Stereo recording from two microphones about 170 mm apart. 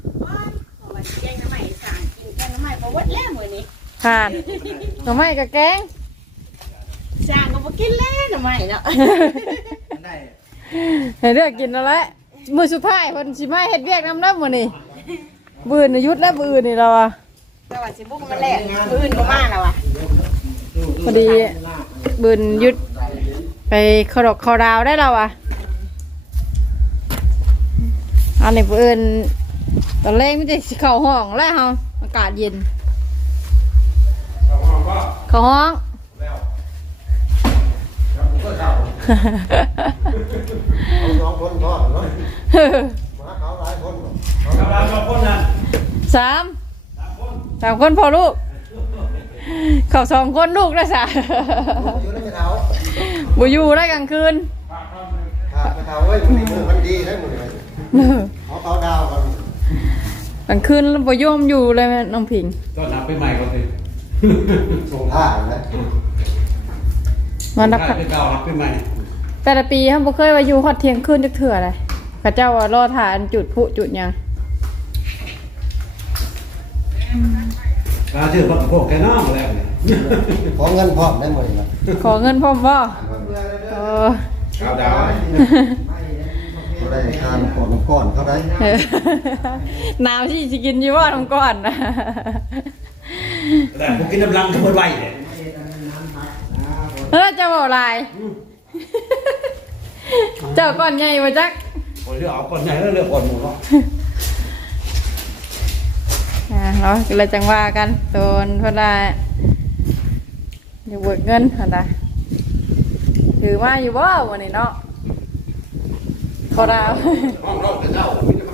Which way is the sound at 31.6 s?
40° left (ahead or behind).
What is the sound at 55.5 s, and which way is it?
Speech, 15° left (ahead or behind).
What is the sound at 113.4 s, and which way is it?
Speech, 15° left (ahead or behind).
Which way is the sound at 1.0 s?
85° right.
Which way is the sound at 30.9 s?
20° left (ahead or behind).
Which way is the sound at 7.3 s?
40° right (ahead or behind).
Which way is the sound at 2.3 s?
50° right (ahead or behind).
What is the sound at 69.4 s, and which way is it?
A woman's voice, 10° left (ahead or behind).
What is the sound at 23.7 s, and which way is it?
A woman's voice, 5° right (ahead or behind).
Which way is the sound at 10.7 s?
10° left (ahead or behind).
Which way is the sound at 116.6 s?
20° left (ahead or behind).